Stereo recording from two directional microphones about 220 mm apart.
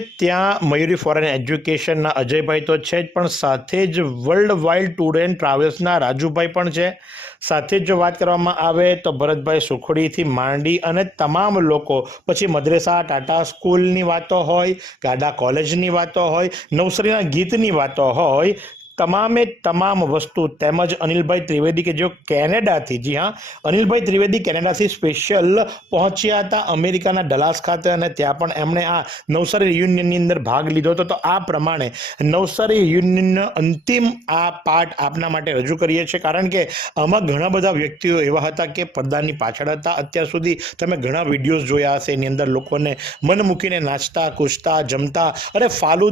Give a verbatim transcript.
ત્યાં મયુરી ફોરેન એજ્યુકેશનના અજયભાઈ તો છે જ, પણ સાથે જ world wild tour and ટ્રાવેલ્સના Rajubhai પણ છે. સાથે જ જો વાત કરવામાં આવે તો ભરતભાઈ સુખડીથી માંડી અને તમામ લોકો, પછી મદ્રેસા ટાટા સ્કૂલની વાતો હોય, ગાડા કોલેજની વાતો હોય, નવસરીના ગીતની વાતો હોય, તમામે તમામ વસ્તુ. તેમજ અનિલભાઈ ત્રિવેદી કે જેઓ કેનેડાથી, જી હા, અનિલભાઈ ત્રિવેદી કેનેડાથી સ્પેશિયલ પહોંચ્યા હતા અમેરિકાના ડલાસ ખાતે, અને ત્યાં પણ એમણે આ નવસારી રિયુનિયનની અંદર ભાગ લીધો હતો. તો આ પ્રમાણે નવસારી રિયુનિયનનો અંતિમ આ પાર્ટ આપના માટે રજૂ કરીએ છીએ, કારણ કે આમાં ઘણા બધા વ્યક્તિઓ એવા હતા કે પડદાની પાછળ હતા. અત્યાર સુધી તમે ઘણા વિડીયોઝ જોયા હશે, એની અંદર લોકોને મન મૂકીને નાચતા, કૂદતા, જમતા અને ફાલુ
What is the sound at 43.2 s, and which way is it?
Speech, 35° right (ahead or behind).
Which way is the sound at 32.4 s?
10° right (ahead or behind).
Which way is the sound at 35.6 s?
15° right (ahead or behind).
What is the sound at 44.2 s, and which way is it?
A man's voice, 20° right (ahead or behind).